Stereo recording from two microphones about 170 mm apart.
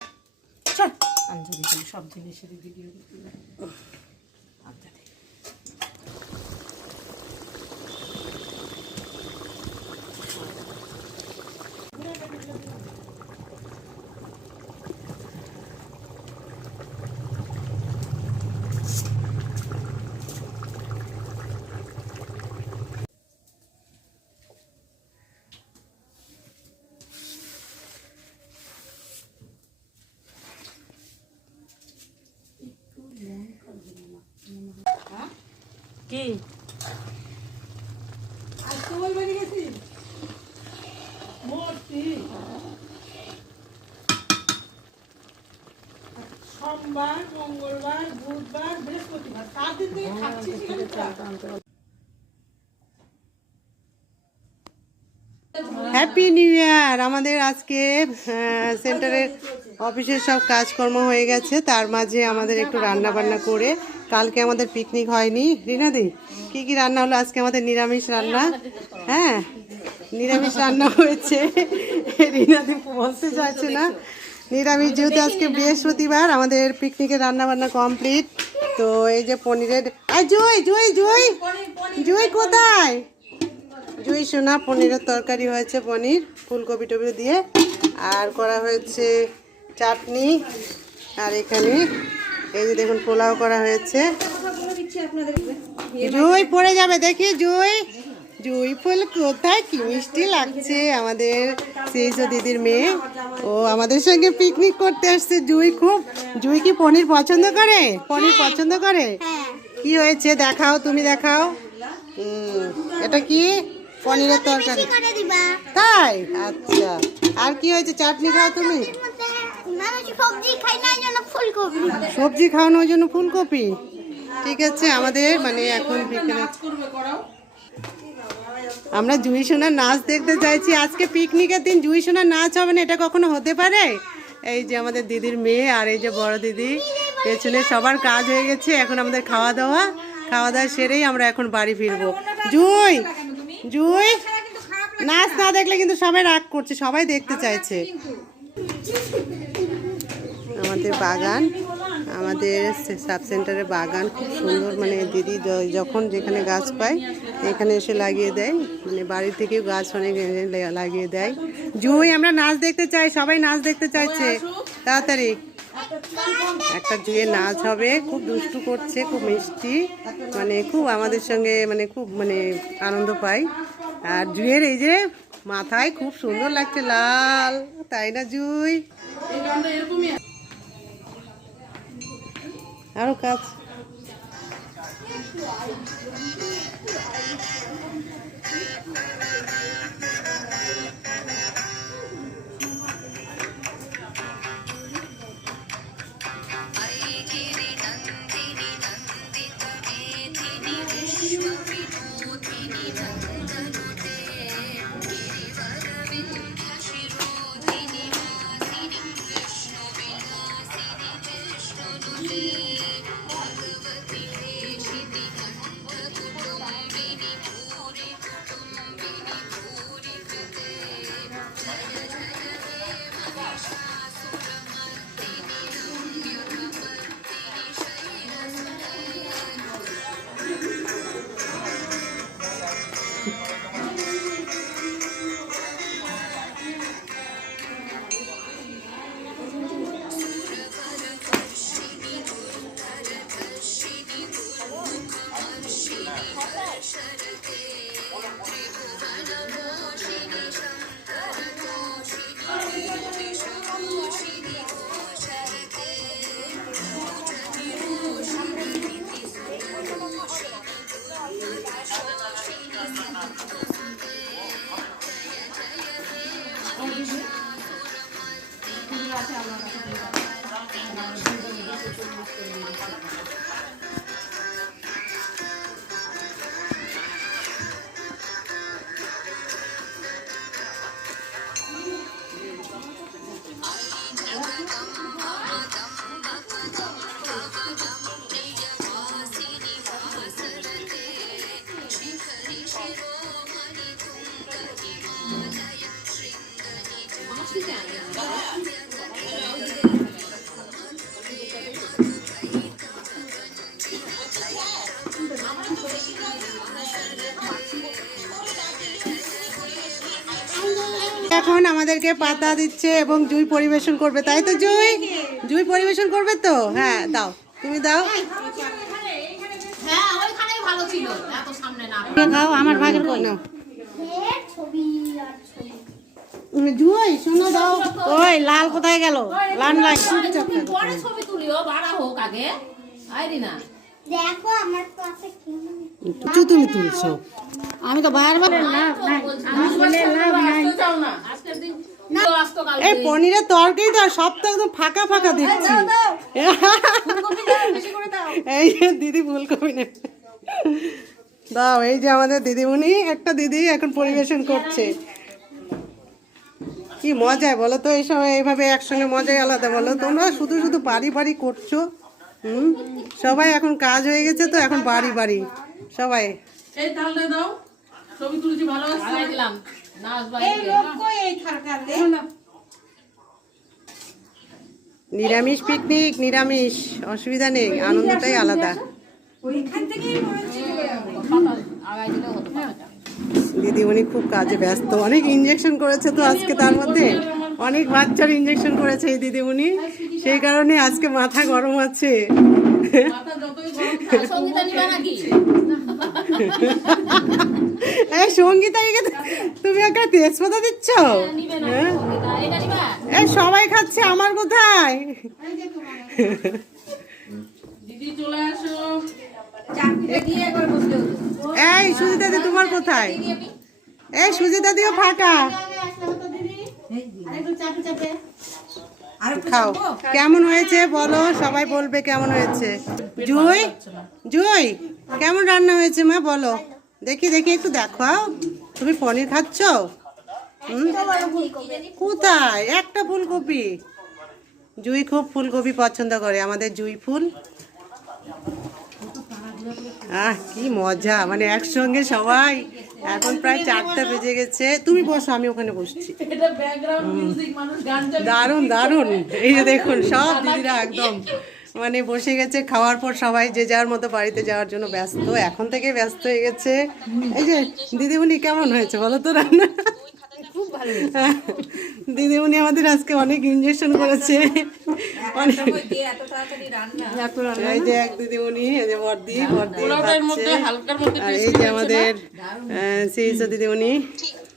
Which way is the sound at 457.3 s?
20° right (ahead or behind).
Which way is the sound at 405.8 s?
10° left (ahead or behind).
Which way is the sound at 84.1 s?
15° left (ahead or behind).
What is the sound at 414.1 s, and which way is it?
A woman's voice, 20° left (ahead or behind).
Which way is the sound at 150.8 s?
Centre (ahead or behind).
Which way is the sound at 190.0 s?
55° right (ahead or behind).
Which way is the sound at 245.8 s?
60° right (ahead or behind).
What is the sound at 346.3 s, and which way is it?
A woman's voice, 10° right (ahead or behind).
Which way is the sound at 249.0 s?
75° right (ahead or behind).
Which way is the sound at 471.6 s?
5° left (ahead or behind).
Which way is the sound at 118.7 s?
20° left (ahead or behind).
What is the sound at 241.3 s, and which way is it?
Music, 5° left (ahead or behind).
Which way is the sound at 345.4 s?
25° right (ahead or behind).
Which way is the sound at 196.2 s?
45° right (ahead or behind).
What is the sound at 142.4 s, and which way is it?
A woman's voice, centre (ahead or behind).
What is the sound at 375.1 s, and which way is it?
Speech, 10° left (ahead or behind).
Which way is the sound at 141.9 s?
10° right (ahead or behind).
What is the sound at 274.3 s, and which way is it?
Music, 70° right (ahead or behind).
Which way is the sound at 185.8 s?
60° right (ahead or behind).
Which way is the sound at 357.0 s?
5° left (ahead or behind).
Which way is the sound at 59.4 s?
15° left (ahead or behind).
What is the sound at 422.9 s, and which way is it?
A woman's voice, 10° right (ahead or behind).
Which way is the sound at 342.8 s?
10° right (ahead or behind).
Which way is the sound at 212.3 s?
55° right (ahead or behind).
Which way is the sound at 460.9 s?
20° right (ahead or behind).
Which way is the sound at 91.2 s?
10° left (ahead or behind).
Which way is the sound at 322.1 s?
5° left (ahead or behind).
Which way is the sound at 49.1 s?
45° left (ahead or behind).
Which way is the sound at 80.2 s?
25° left (ahead or behind).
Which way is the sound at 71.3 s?
10° left (ahead or behind).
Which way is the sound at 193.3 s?
50° right (ahead or behind).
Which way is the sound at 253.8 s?
65° right (ahead or behind).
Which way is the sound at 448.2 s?
10° right (ahead or behind).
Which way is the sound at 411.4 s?
10° left (ahead or behind).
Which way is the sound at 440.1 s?
10° right (ahead or behind).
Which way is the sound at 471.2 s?
25° left (ahead or behind).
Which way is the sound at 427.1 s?
5° right (ahead or behind).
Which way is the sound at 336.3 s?
35° right (ahead or behind).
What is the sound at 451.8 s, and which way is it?
Speech, centre (ahead or behind).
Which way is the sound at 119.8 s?
5° left (ahead or behind).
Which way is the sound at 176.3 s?
10° right (ahead or behind).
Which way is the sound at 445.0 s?
20° right (ahead or behind).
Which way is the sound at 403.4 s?
10° left (ahead or behind).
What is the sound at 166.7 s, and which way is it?
A woman's voice, centre (ahead or behind).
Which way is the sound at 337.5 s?
25° left (ahead or behind).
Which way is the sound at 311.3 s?
Centre (ahead or behind).